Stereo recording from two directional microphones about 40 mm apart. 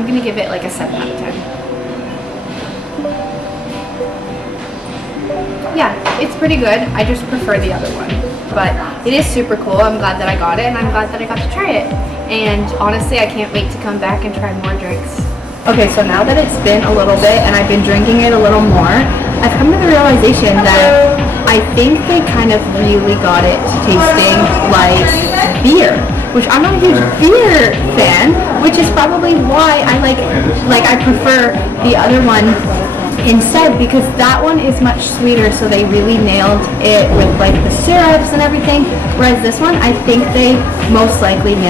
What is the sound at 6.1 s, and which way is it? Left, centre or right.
Speech, centre.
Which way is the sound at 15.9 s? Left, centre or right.
Left.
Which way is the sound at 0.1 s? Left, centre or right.
Centre.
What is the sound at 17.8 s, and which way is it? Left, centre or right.
Speech, left.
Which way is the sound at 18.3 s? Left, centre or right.
Left.